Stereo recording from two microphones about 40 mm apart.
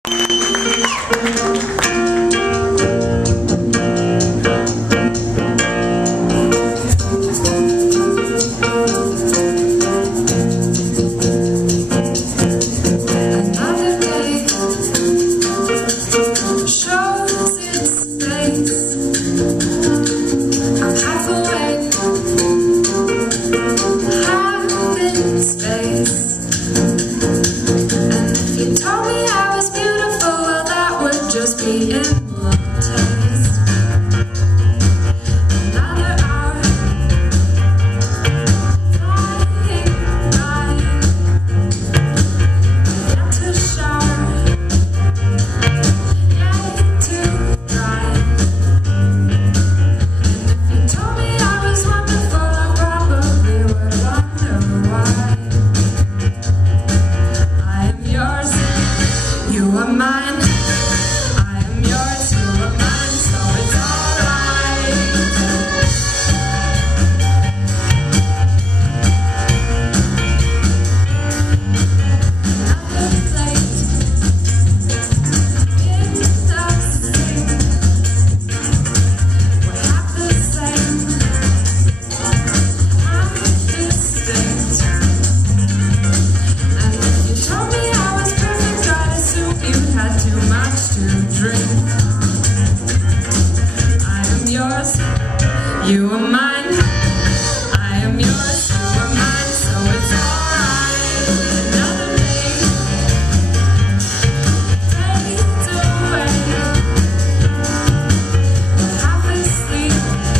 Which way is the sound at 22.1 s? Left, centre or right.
Left.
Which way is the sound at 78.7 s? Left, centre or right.
Left.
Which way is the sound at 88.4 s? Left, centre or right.
Left.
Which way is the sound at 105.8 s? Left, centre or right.
Left.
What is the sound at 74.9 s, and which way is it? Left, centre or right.
Music, left.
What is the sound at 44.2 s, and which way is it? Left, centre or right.
Music, left.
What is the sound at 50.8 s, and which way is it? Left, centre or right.
Music, left.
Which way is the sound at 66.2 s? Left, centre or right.
Left.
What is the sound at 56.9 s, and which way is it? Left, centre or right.
Music, left.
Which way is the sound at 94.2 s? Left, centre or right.
Left.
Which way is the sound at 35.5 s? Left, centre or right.
Left.